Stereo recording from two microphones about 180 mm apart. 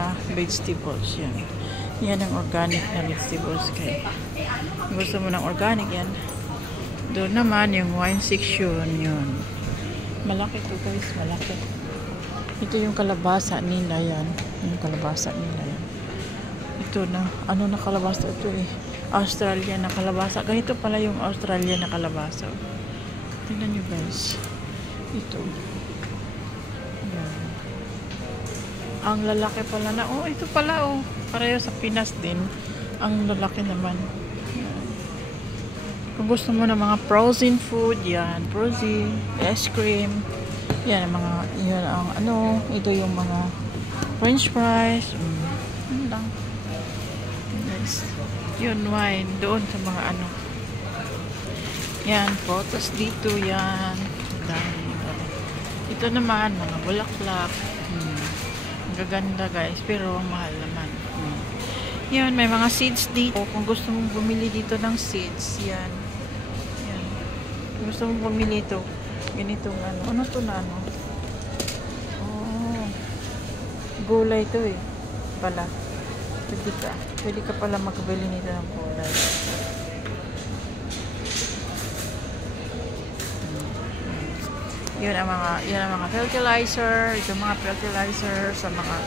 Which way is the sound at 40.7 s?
20° right (ahead or behind).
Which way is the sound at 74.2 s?
10° left (ahead or behind).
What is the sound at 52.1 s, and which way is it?
Speech, 10° right (ahead or behind).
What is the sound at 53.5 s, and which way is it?
Speech, 5° right (ahead or behind).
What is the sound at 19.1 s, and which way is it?
Speech, 15° right (ahead or behind).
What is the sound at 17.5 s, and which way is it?
A woman's voice, 20° right (ahead or behind).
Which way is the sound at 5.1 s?
10° right (ahead or behind).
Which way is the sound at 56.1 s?
10° right (ahead or behind).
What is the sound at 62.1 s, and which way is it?
Speech, 5° right (ahead or behind).